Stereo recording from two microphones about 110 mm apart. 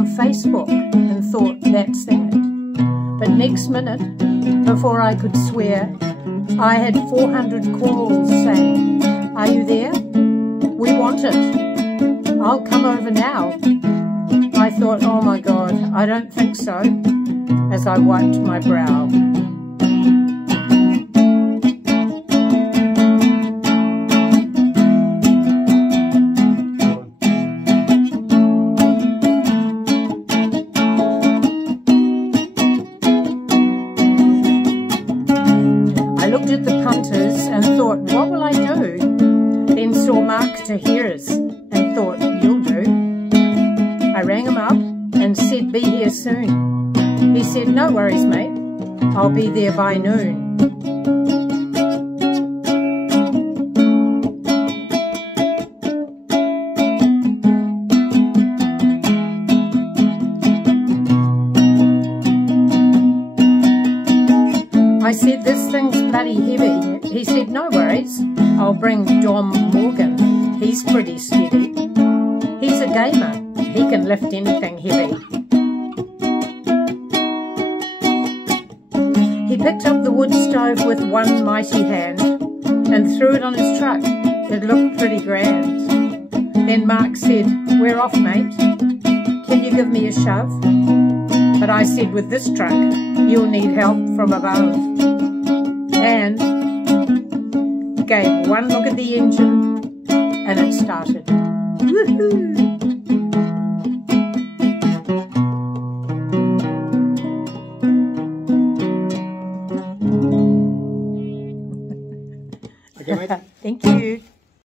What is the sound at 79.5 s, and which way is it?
Music, 15° left (ahead or behind).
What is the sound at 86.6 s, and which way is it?
Speech, 20° left (ahead or behind).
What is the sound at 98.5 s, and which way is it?
Speech, 20° left (ahead or behind).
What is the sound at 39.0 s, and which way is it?
Music, 35° right (ahead or behind).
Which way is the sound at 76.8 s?
40° right (ahead or behind).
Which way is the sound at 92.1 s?
15° left (ahead or behind).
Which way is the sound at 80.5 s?
15° left (ahead or behind).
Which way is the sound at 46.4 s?
40° right (ahead or behind).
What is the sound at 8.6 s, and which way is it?
Music, 35° right (ahead or behind).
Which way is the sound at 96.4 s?
40° right (ahead or behind).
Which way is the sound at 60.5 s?
40° right (ahead or behind).